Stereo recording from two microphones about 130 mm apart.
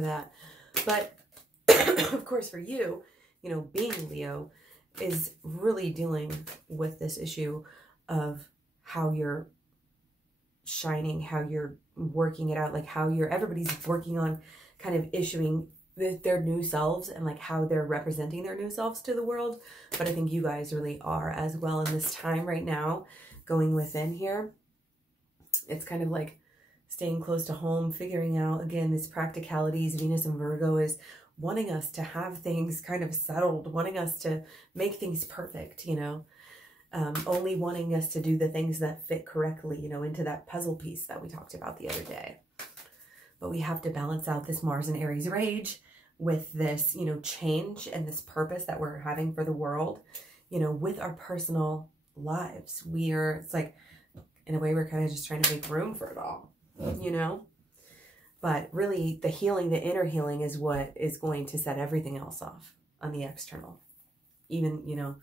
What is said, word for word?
that. But of course for you, you know, being Leo is really dealing with this issue of how you're shining, how you're working it out, like how you're, everybody's working on kind of issuing the, their new selves and like how they're representing their new selves to the world. But I think you guys really are as well in this time right now, going within here. It's kind of like staying close to home, figuring out, again, this practicalities. Venus and Virgo is wanting us to have things kind of settled, wanting us to make things perfect, you know, um, only wanting us to do the things that fit correctly, you know, into that puzzle piece that we talked about the other day. But we have to balance out this Mars and Aries rage with this, you know, change and this purpose that we're having for the world, you know, with our personal lives. We are, it's like, in a way, we're kind of just trying to make room for it all, you know? But really, the healing, the inner healing is what is going to set everything else off on the external. Even, you know,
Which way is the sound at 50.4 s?
5° right (ahead or behind).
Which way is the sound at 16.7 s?
Centre (ahead or behind).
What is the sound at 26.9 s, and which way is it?
Speech, 10° right (ahead or behind).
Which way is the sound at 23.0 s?
20° left (ahead or behind).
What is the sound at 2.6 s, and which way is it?
Speech, 10° left (ahead or behind).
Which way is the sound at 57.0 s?
10° left (ahead or behind).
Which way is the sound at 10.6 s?
5° left (ahead or behind).